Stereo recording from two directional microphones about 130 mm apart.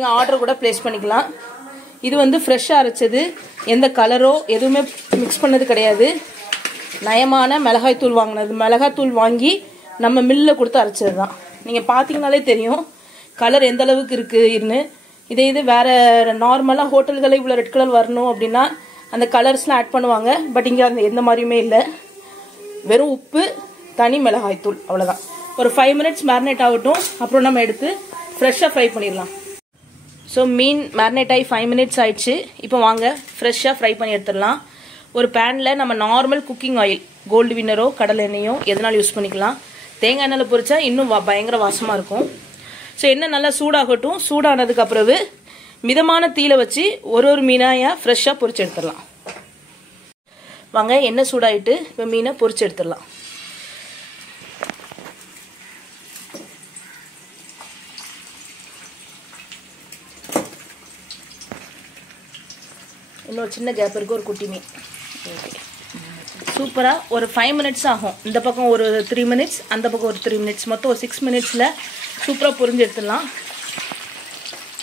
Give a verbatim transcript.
Order கூட place பண்ணிக்கலாம். இது வந்து ஃப்ரெஷ்ஷாக அரைச்சது, எந்த கலரோ எதுவுமே மிக்ஸ் பண்ணது கிடையாது. நயமான மிளகாய் தூள் வாங்கினது, மிளகாய் தூள் வாங்கி நம்ம மில்லில் கொடுத்து அரைச்சது தான். நீங்கள் பார்த்தீங்கனாலே தெரியும் கலர் எந்த அளவுக்கு இருக்குன்னு. இதே இது வேறு நார்மலாக ஹோட்டல்களில் இவ்வளோ ரெட் கலர் வரணும் அப்படின்னா அந்த கலர்ஸ்லாம் ஆட் பண்ணுவாங்க. பட் இங்கே அந்த எந்த மாதிரியுமே இல்லை. வெறும் உப்பு, தனி மிளகாய் தூள், அவ்வளோதான். ஒரு ஃபைவ் மினிட்ஸ் மேரினேட் ஆகட்டும், அப்புறம் நம்ம எடுத்து ஃப்ரெஷ்ஷாக ஃப்ரை பண்ணிடலாம். ஸோ மீன் மேரினேட் ஆகி ஃபைவ் மினிட்ஸ் ஆயிடுச்சு. இப்போ வாங்க ஃப்ரெஷ்ஷாக ஃப்ரை பண்ணி எடுத்துடலாம். ஒரு பேனில் நம்ம நார்மல் குக்கிங் ஆயில், கோல்டு வின்னரோ கடலை எண்ணெயோ எதனாலும் யூஸ் பண்ணிக்கலாம். தேங்காய் எண்ணெயில் பொரிச்சா இன்னும் பயங்கர வாசமாக இருக்கும். ஸோ எண்ணெய் நல்லா சூடாகட்டும். சூடானதுக்கு அப்புறவு மிதமான தீயில வச்சு ஒரு ஒரு மீனாயாக ஃப்ரெஷ்ஷாக பொரிச்சு எடுத்துடலாம். வாங்க எண்ணெய் சூடாயிட்டு இப்போ மீனை பொரிச்சு எடுத்துடலாம். இன்னொரு சின்ன கேப் இருக்கு, ஒரு குட்டி மீன். ஓகே, சூப்பராக ஒரு ஃபைவ் மினிட்ஸ் ஆகும். இந்த பக்கம் ஒரு த்ரீ மினிட்ஸ், அந்த பக்கம் ஒரு த்ரீ மினிட்ஸ், மொத்தம் ஒரு சிக்ஸ் மினிட்ஸில் சூப்பராக பொரிஞ்சு எடுத்துடலாம்.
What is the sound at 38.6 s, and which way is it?
A woman's voice, 10° left (ahead or behind).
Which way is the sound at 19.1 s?
Centre (ahead or behind).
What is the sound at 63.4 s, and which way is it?
Speech, 5° left (ahead or behind).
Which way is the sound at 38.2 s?
20° left (ahead or behind).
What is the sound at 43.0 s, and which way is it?
A woman's voice, 5° left (ahead or behind).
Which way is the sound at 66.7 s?
Centre (ahead or behind).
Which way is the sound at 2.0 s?
10° left (ahead or behind).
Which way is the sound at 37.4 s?
5° left (ahead or behind).